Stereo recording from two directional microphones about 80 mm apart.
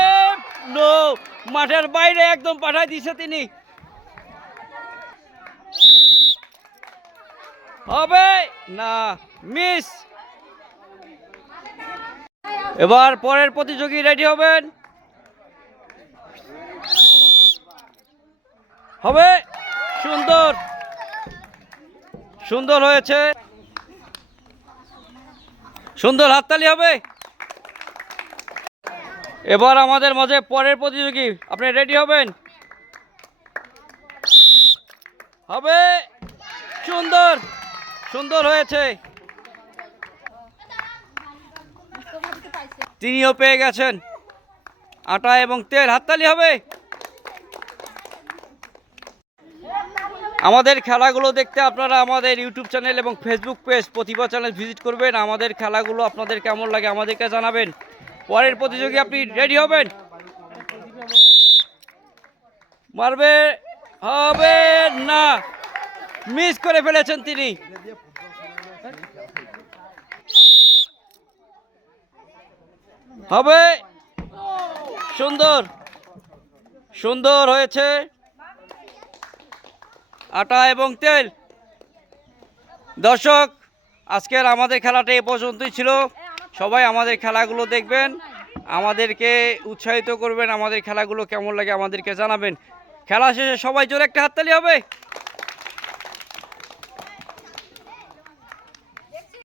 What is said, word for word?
No, মাঠের বাইরে একদম পাঠাই দিছে তিনি। হবে না, মিস। এবার পরের প্রতিযোগী রেডি হবেন। হবে, সুন্দর সুন্দর হয়েছে, সুন্দর হাততালি হবে। এবার আমাদের মাঝে পরের প্রতিযোগী, আপনি রেডি হবেন। হবে, সুন্দর সুন্দর হয়েছে, তিনিও পেয়ে গেছেন আটা এবং তেল। হাততালি হবে। আমাদের খেলাগুলো দেখতে আপনারা আমাদের ইউটিউব চ্যানেল এবং ফেসবুক পেজ প্রতিভা চ্যানেল ভিজিট করবেন। আমাদের খেলাগুলো আপনাদের কেমন লাগে আমাদেরকে জানাবেন। পরের প্রতিযোগী আপনি রেডি হবেন। মারবে, হবে না, মিস করে ফেলেছেন তিনি। হবে, সুন্দর সুন্দর হয়েছে, আটা এবং তেল। দর্শক, আজকের আমাদের খেলাটা এ পর্যন্তই ছিল। সবাই আমাদের খেলাগুলো দেখবেন, আমাদেরকে উৎসাহিত করবেন। আমাদের খেলাগুলো কেমন লাগে আমাদেরকে জানাবেন। খেলা শেষে সবাই জোরে একটা হাততালি হবে।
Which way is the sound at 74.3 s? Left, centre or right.
Centre.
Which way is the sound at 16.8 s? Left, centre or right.
Right.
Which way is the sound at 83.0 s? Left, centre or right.
Centre.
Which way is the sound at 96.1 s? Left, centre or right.
Left.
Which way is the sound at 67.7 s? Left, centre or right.
Centre.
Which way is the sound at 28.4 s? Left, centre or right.
Centre.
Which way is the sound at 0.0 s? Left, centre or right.
Centre.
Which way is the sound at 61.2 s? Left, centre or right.
Right.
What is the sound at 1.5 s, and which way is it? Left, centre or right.
Speech, centre.